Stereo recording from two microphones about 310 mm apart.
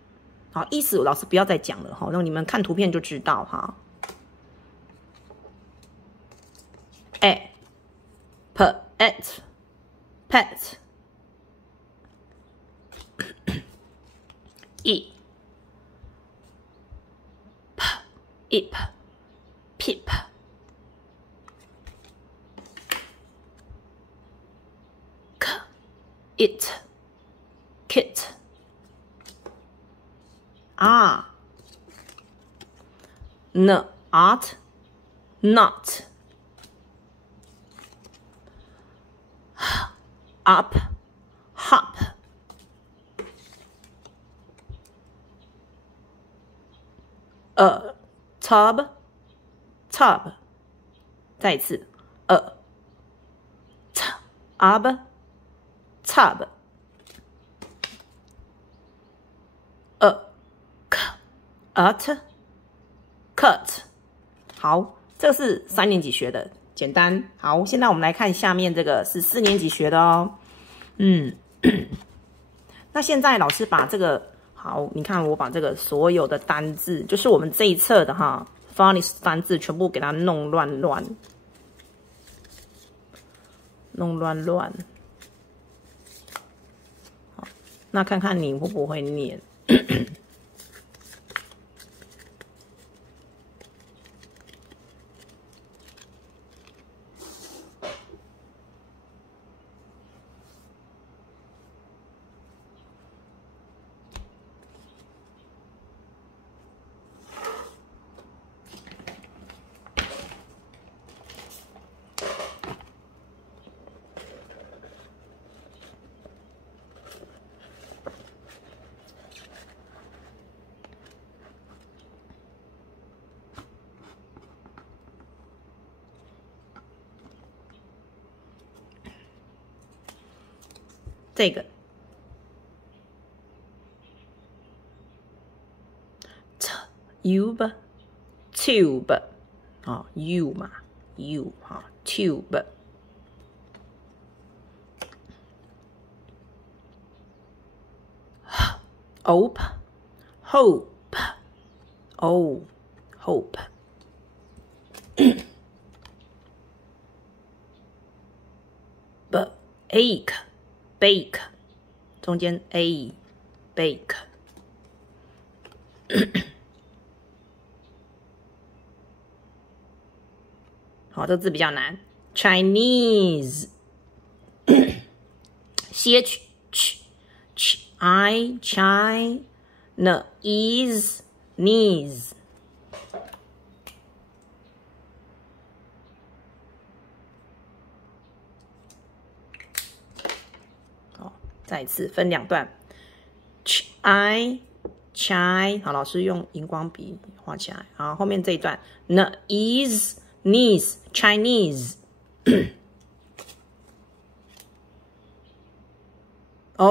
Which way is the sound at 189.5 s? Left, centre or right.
Left.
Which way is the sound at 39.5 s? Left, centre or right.
Centre.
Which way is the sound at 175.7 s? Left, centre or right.
Centre.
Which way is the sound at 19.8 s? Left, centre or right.
Centre.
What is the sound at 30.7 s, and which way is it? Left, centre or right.
Speech, centre.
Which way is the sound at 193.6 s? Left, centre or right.
Centre.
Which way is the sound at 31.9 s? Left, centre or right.
Left.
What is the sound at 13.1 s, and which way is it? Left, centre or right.
Beatboxing, centre.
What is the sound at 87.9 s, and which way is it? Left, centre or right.
Speech, centre.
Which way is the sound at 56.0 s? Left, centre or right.
Centre.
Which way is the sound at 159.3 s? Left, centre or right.
Centre.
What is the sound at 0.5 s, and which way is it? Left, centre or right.
Speech, centre.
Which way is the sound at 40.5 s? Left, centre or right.
Centre.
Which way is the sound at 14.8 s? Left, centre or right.
Centre.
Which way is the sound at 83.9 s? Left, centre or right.
Centre.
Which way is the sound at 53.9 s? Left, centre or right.
Centre.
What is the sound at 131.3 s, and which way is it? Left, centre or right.
Speech, centre.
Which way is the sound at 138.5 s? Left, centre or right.
Centre.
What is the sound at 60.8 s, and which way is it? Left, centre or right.
Cough, centre.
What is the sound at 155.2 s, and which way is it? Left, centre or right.
Throat clearing, centre.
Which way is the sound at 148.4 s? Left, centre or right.
Centre.